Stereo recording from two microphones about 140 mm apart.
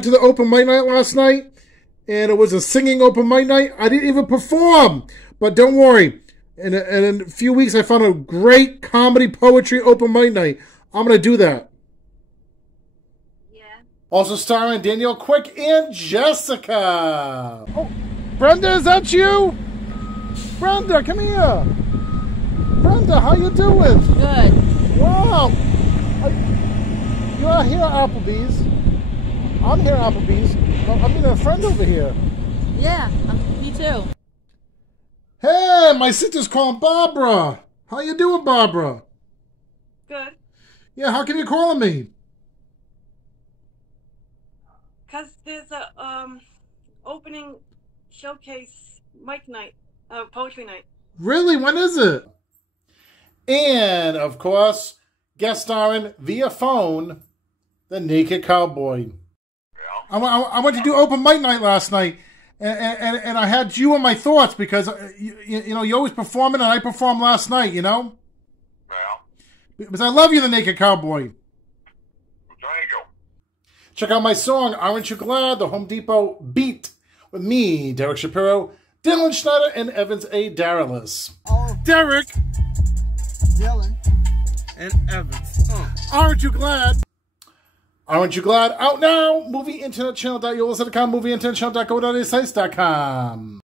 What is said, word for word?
to the open mic night last night, and it was a singing open mic night. I didn't even perform, but don't worry. In a, in a few weeks, I found a great comedy poetry open mic night. I'm going to do that. Yeah. Also starring Danielle Quick and Jessica. Oh, Brenda, is that you? Brenda, come here. Brenda, how you doing? Good. Wow. You're here at Applebee's. I'm here at Applebee's. I mean, a friend over here. Yeah, um, me too. Hey, my sister's calling Barbara. How you doing, Barbara? Good. Yeah, how come you calling me? Because there's a um opening showcase mic night, uh, poetry night. Really? When is it? And, of course, guest starring via phone, the Naked Cowboy. I, I, I went to do open mic night last night, and, and, and I had you in my thoughts because, you, you know, you're always performing, and I performed last night, you know? Yeah. Because I love you, the Naked Cowboy. Thank you. Check out my song, Aren't You Glad? The Home Depot Beat with me, Derek Shapiro, Dylan Schneider, and Evans A. Daralis. Oh. Derek. Dylan. And Evans. Oh. Aren't you glad? Aren't you glad? Out now. movie internet channel dot yola dot com, movie internet channel dot go dot a sites dot com.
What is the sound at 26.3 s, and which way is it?
Vehicle, 75° left (ahead or behind).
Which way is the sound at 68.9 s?
80° left.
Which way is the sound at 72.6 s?
90° left.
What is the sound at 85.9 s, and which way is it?
Speech, 15° right (ahead or behind).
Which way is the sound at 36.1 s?
75° left (ahead or behind).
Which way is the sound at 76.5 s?
5° right (ahead or behind).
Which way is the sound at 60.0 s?
15° left (ahead or behind).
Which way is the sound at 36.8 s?
50° left (ahead or behind).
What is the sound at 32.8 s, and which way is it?
Speech, 25° right (ahead or behind).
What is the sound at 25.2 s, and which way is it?
Vehicle, 25° left (ahead or behind).